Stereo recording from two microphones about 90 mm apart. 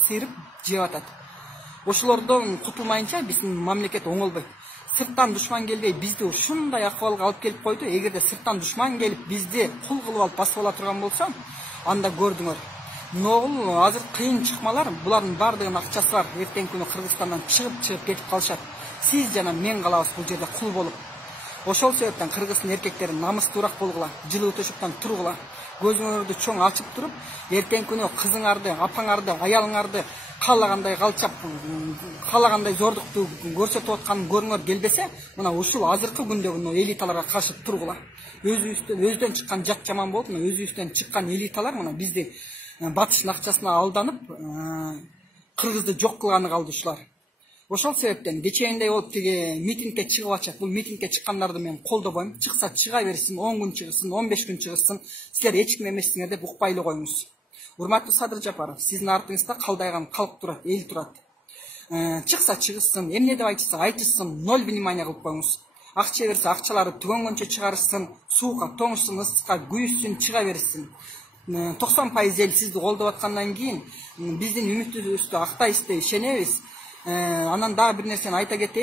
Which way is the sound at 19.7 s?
10° left (ahead or behind).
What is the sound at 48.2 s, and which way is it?
Speech, 15° left (ahead or behind).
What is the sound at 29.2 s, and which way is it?
A man's voice, 15° left (ahead or behind).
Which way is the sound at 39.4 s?
15° left (ahead or behind).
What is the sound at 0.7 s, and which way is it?
Speech, 15° left (ahead or behind).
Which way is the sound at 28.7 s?
Centre (ahead or behind).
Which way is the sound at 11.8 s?
Centre (ahead or behind).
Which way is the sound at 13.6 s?
10° left (ahead or behind).